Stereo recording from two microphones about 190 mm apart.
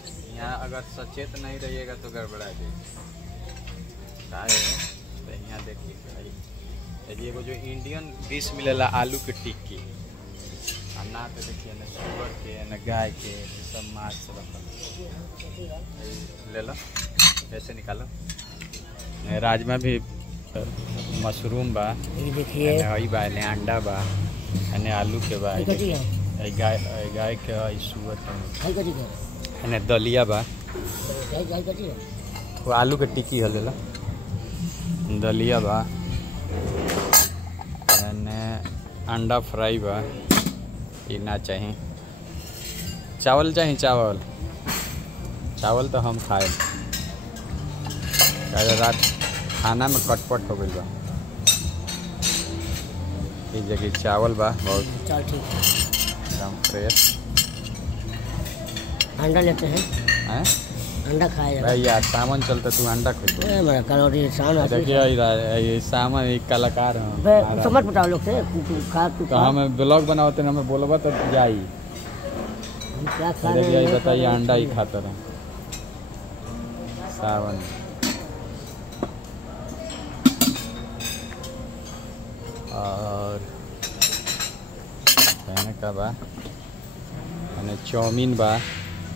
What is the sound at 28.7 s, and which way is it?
Speech, 45° left (ahead or behind).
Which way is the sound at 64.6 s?
25° right (ahead or behind).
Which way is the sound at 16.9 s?
15° left (ahead or behind).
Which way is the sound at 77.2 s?
25° right (ahead or behind).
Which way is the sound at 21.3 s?
5° right (ahead or behind).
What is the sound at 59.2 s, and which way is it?
Speech, 70° left (ahead or behind).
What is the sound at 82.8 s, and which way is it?
Speech, 20° right (ahead or behind).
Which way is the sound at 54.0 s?
15° right (ahead or behind).